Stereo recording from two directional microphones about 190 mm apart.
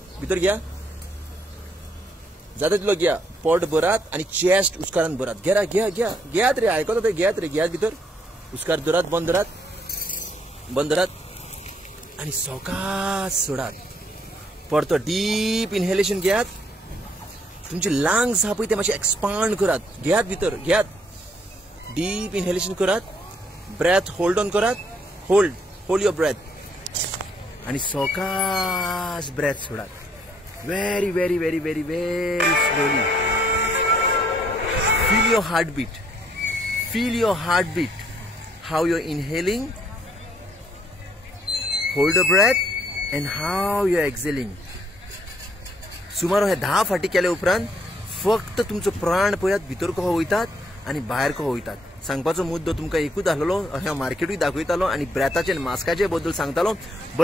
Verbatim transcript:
भितर घ्या. जाता तितलो घ्या. पोट भरात आणि चेस्ट उस्कारान भरात. घ्या घ्या घ्या घ्यात रे. आयकता ते घ्यात रे. घ्यात भितर उस्कार धरात. बंद धरात. बंद धरात आणि सावकाश सोडात. परतो डीप इनहेलेशन घ्यात. तुमचे लंग्स आहा पळय ते मातशे एक्सपांड करात. घ्यात भितर. घ्यात. Deep inhalation Karat. Breath hold on Karat. Hold hold your breath आणि सावकाश ब्रेथ सोडात. Very very very very very slowly. Feel your heartbeat. Feel your heartbeat. How your inhaling. Hold a breath and how you are exhaling. सुमार हे दहा फाटी केले उपरांत फक्त तुमचो प्राण पळयात भितर कहो वयतात आणि भायर कहो वयतात. सांगपाचो मुद्दो तुमकां एकूच आसलो. हांव मार्केटूय दाखयतालो आणि ब्रेथाचे मास्काचे बद्दल सांगतालो.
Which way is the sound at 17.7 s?
5° right (ahead or behind).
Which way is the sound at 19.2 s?
5° right (ahead or behind).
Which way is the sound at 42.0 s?
Centre (ahead or behind).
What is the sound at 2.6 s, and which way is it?
Speech, 10° right (ahead or behind).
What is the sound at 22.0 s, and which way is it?
Speech, 5° right (ahead or behind).